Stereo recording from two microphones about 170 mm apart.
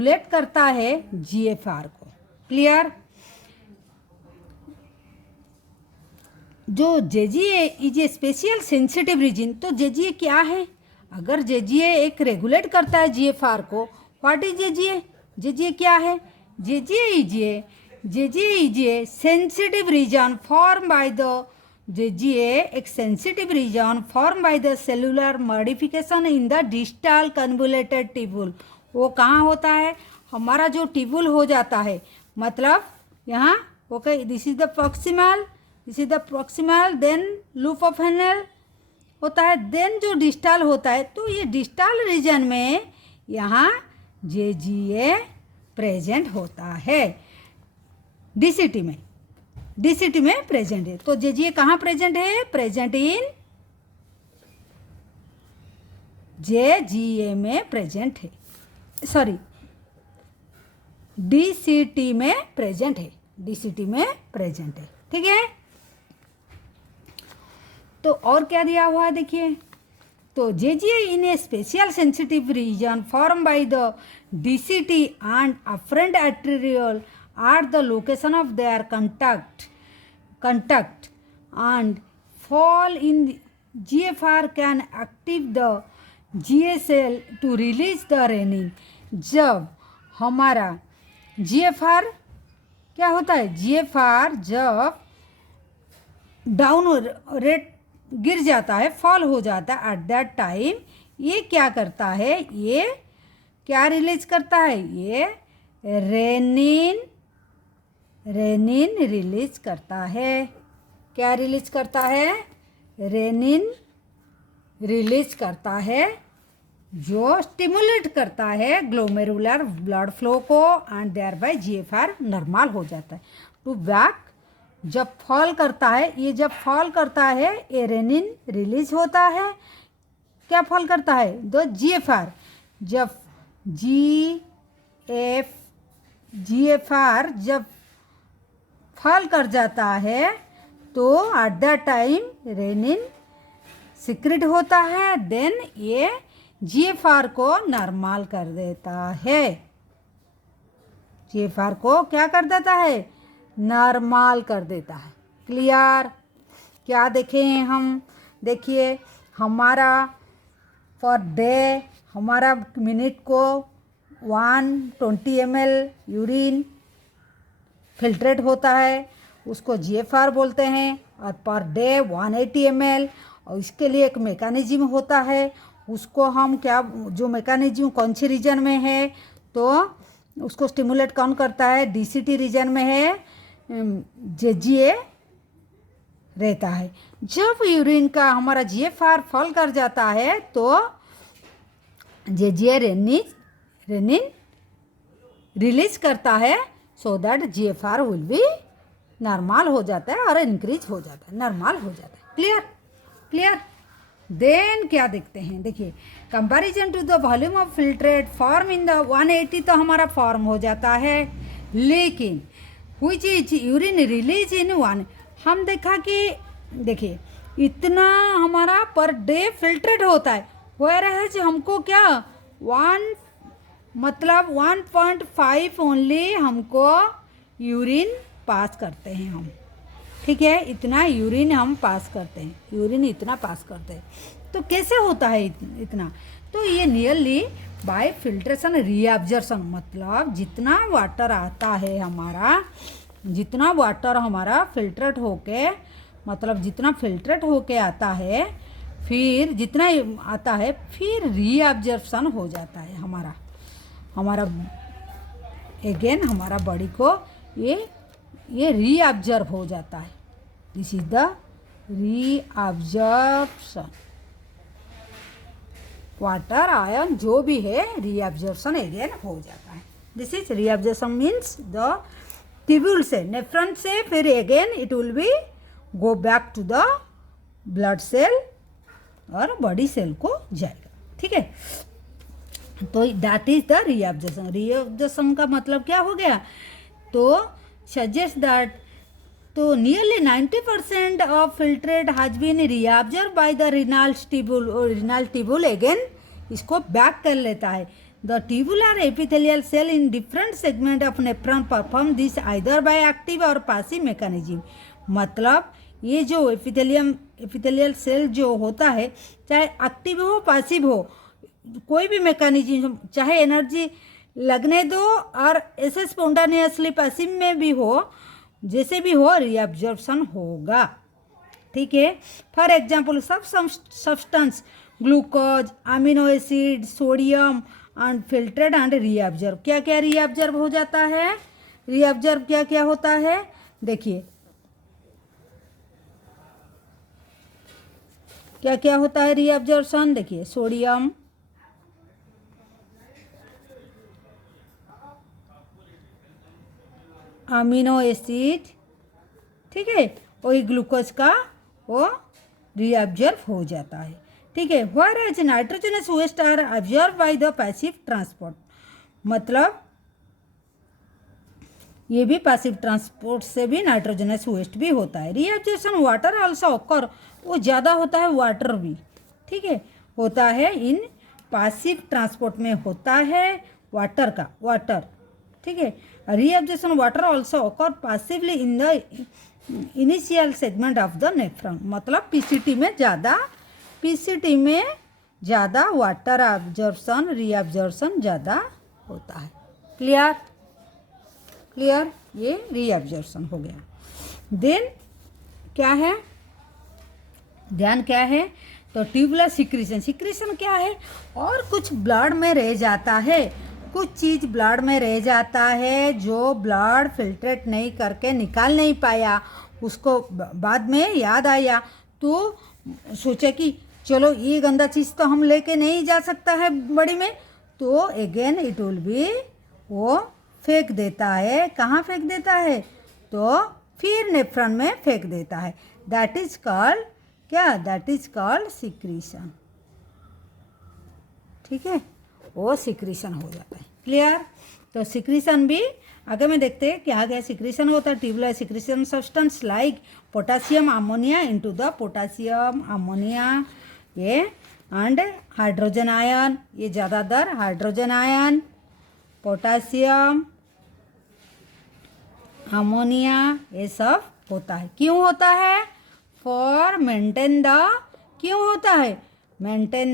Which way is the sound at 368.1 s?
30° left (ahead or behind).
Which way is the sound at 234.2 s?
45° left (ahead or behind).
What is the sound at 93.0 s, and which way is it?
A woman's voice, 25° left (ahead or behind).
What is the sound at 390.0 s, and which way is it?
A woman's voice, 10° left (ahead or behind).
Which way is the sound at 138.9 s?
20° left (ahead or behind).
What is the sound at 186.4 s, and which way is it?
A woman's voice, 25° left (ahead or behind).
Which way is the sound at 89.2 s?
25° left (ahead or behind).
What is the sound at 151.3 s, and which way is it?
Speech, 25° left (ahead or behind).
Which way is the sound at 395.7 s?
35° left (ahead or behind).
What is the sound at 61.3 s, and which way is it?
A woman's voice, 30° left (ahead or behind).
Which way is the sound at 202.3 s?
35° left (ahead or behind).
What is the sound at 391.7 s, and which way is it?
Speech, 20° left (ahead or behind).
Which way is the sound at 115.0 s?
30° left (ahead or behind).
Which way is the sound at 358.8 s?
40° left (ahead or behind).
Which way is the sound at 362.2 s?
40° left (ahead or behind).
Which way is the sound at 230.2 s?
35° left (ahead or behind).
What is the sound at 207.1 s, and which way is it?
A woman's voice, 50° left (ahead or behind).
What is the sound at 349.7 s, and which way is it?
A woman's voice, 30° left (ahead or behind).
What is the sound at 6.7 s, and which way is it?
A woman's voice, 40° left (ahead or behind).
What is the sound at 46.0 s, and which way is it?
Speech, 45° left (ahead or behind).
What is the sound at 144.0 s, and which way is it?
A woman's voice, 20° left (ahead or behind).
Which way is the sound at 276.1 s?
15° left (ahead or behind).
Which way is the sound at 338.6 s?
30° left (ahead or behind).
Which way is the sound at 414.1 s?
20° left (ahead or behind).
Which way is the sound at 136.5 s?
25° left (ahead or behind).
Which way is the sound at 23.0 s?
40° left (ahead or behind).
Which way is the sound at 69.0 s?
40° left (ahead or behind).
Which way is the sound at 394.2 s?
35° left (ahead or behind).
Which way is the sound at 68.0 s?
45° left (ahead or behind).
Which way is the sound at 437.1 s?
40° left (ahead or behind).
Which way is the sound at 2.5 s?
35° left (ahead or behind).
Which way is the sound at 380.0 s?
45° left (ahead or behind).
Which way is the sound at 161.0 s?
20° left (ahead or behind).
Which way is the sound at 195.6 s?
35° left (ahead or behind).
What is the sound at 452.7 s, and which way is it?
A woman's voice, 35° left (ahead or behind).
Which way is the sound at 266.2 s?
30° left (ahead or behind).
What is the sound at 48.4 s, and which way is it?
Speech, 40° left (ahead or behind).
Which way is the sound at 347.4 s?
30° left (ahead or behind).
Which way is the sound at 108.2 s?
30° left (ahead or behind).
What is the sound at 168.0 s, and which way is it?
Speech, 25° left (ahead or behind).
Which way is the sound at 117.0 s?
60° left (ahead or behind).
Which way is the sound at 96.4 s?
40° left (ahead or behind).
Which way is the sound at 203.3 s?
45° left (ahead or behind).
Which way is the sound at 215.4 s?
40° left (ahead or behind).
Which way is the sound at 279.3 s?
40° left (ahead or behind).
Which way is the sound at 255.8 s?
35° left (ahead or behind).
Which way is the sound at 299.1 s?
40° left (ahead or behind).